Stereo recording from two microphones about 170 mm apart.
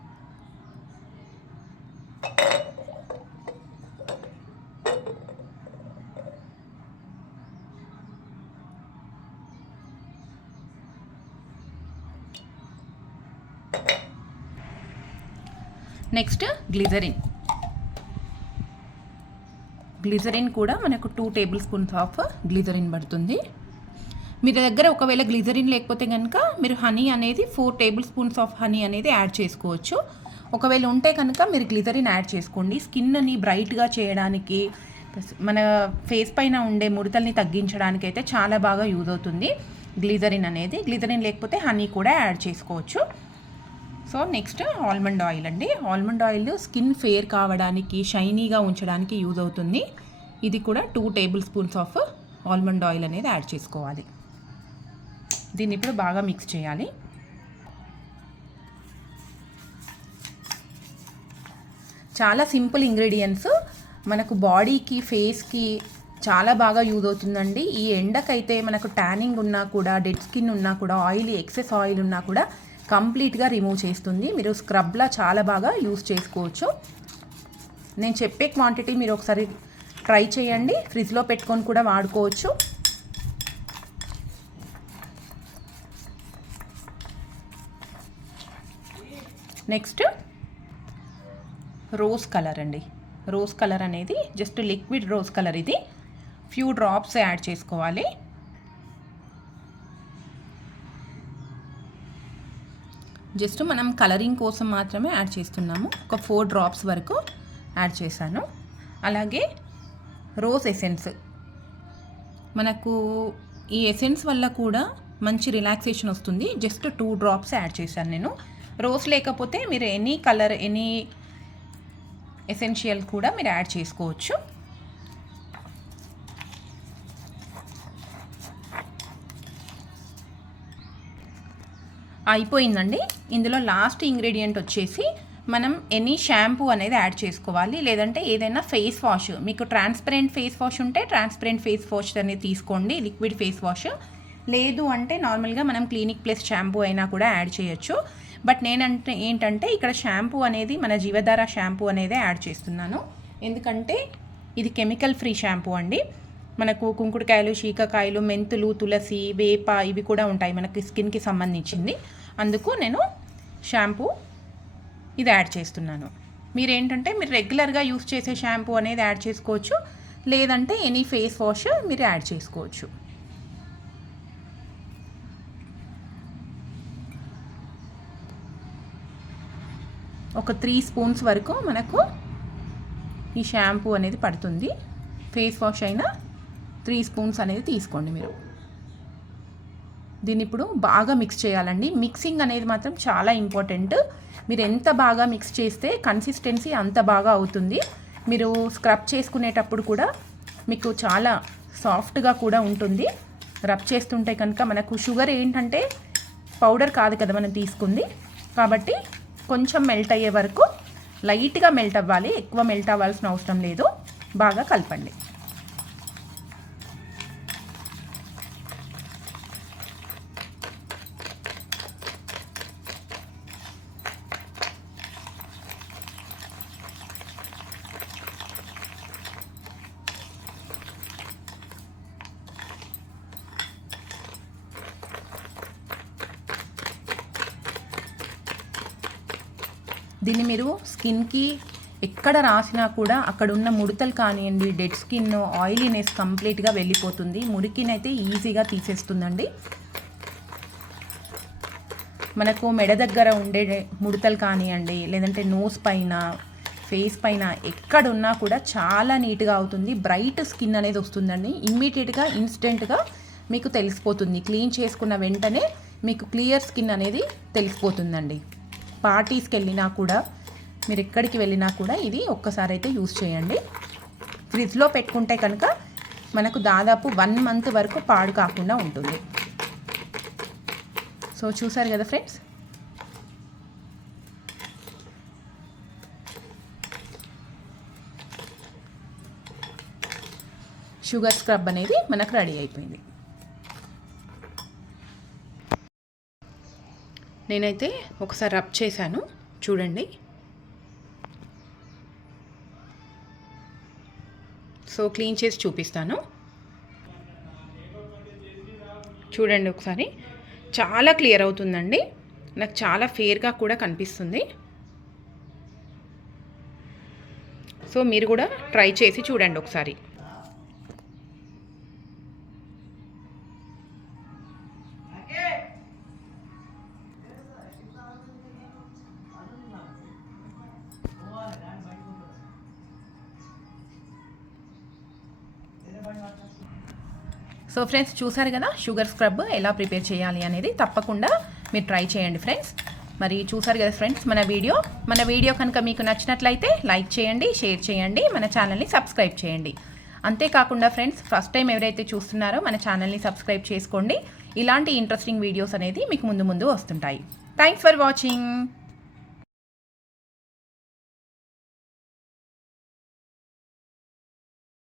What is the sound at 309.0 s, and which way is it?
A woman's voice, centre (ahead or behind).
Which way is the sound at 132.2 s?
5° right (ahead or behind).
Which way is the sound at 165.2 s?
5° right (ahead or behind).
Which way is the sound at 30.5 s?
20° right (ahead or behind).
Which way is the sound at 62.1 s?
15° right (ahead or behind).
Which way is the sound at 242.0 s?
15° right (ahead or behind).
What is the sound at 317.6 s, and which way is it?
Speech, centre (ahead or behind).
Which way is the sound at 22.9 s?
30° right (ahead or behind).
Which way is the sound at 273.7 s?
15° right (ahead or behind).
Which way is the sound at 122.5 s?
5° left (ahead or behind).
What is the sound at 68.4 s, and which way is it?
Speech, 20° right (ahead or behind).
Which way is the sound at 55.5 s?
Centre (ahead or behind).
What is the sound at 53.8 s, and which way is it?
A woman's voice, 15° right (ahead or behind).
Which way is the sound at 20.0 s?
15° right (ahead or behind).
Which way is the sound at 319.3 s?
Centre (ahead or behind).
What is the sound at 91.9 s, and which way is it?
A woman's voice, 5° right (ahead or behind).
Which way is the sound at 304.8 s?
Centre (ahead or behind).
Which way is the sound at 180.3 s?
15° right (ahead or behind).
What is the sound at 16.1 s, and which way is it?
A woman's voice, 5° left (ahead or behind).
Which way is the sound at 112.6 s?
35° right (ahead or behind).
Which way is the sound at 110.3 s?
15° right (ahead or behind).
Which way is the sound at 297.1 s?
Centre (ahead or behind).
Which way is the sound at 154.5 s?
5° right (ahead or behind).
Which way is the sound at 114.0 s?
30° right (ahead or behind).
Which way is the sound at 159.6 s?
5° right (ahead or behind).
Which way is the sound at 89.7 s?
15° right (ahead or behind).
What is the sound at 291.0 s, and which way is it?
Speech, 25° right (ahead or behind).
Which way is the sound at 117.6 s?
Centre (ahead or behind).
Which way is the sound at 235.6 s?
20° right (ahead or behind).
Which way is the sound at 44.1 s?
Centre (ahead or behind).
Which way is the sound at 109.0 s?
Centre (ahead or behind).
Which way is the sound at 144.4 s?
15° left (ahead or behind).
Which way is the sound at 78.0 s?
15° right (ahead or behind).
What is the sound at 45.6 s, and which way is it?
A woman's voice, 5° right (ahead or behind).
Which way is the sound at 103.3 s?
30° right (ahead or behind).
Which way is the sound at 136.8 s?
5° right (ahead or behind).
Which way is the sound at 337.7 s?
10° right (ahead or behind).